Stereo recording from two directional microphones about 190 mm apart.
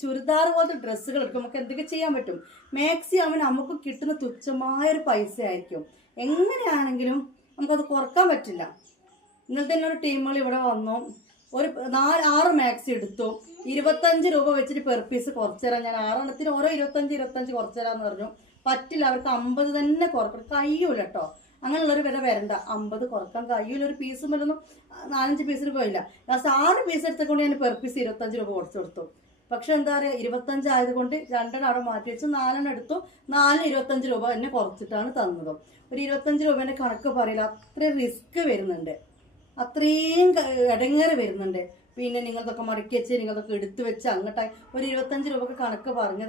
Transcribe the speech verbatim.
ചുരിദാർ പോലത്തെ ഡ്രസ്സുകൾ എടുക്കും. നമുക്ക് എന്തൊക്കെ ചെയ്യാൻ പറ്റും? മാക്സി ആവുമ്പോൾ നമുക്ക് കിട്ടുന്ന തുച്ഛമായൊരു പൈസ ആയിരിക്കും. എങ്ങനെയാണെങ്കിലും നമുക്കത് കുറക്കാൻ പറ്റില്ല. ഇന്നലെ തന്നെ ഒരു ടീമുകൾ ഇവിടെ വന്നു, ഒരു നാല് ആറ് മാക്സി എടുത്തു, ഇരുപത്തഞ്ച് രൂപ വെച്ചിട്ട് പെർ പീസ് കുറച്ചു തരാം, ഞാൻ ആറെണ്ണത്തിന് ഓരോ ഇരുപത്തഞ്ച് ഇരുപത്തഞ്ച് കുറച്ചു തരാമെന്ന് പറഞ്ഞു. പറ്റില്ല, അവർക്ക് അമ്പത് തന്നെ കുറക്കണം, കഴിയൂല കേട്ടോ. അങ്ങനെയുള്ളൊരു വില വരണ്ട, അമ്പത് കുറക്കാൻ കഴിയൂല. ഒരു പീസും വല്ലൊന്നും നാലഞ്ച് പീസിന് പോയില്ല. ലാസ്റ്റ് ആറ് പീസ് എടുത്തുകൊണ്ട് ഞാൻ പെർ പീസ് ഇരുപത്തഞ്ച് രൂപ കുറച്ച് കൊടുത്തു. പക്ഷെ എന്താ പറയുക, ഇരുപത്തഞ്ച് ആയതുകൊണ്ട് രണ്ടെണ്ണം അവിടെ മാറ്റി വെച്ചു, നാലെണ്ണം എടുത്തു, നാലിന് ഇരുപത്തഞ്ച് രൂപ എന്നെ കുറച്ചിട്ടാണ് തന്നതും. ഒരു ഇരുപത്തഞ്ച് രൂപേൻ്റെ കണക്ക് പറയില്ല, അത്രയും റിസ്ക് വരുന്നുണ്ട്, അത്രയും ഇടങ്ങേറ് വരുന്നുണ്ട്. പിന്നെ നിങ്ങൾക്കൊക്കെ മടക്കി വെച്ച് നിങ്ങൾക്കൊക്കെ എടുത്തു വെച്ച് അങ്ങോട്ടായി ഒരു ഇരുപത്തഞ്ച് രൂപക്ക് കണക്ക് പറഞ്ഞത്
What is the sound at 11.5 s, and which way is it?
A woman's voice, 30° left (ahead or behind).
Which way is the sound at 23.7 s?
30° left (ahead or behind).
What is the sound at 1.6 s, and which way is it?
A woman's voice, 30° left (ahead or behind).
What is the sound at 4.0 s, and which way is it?
A woman's voice, 30° left (ahead or behind).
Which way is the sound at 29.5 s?
30° left (ahead or behind).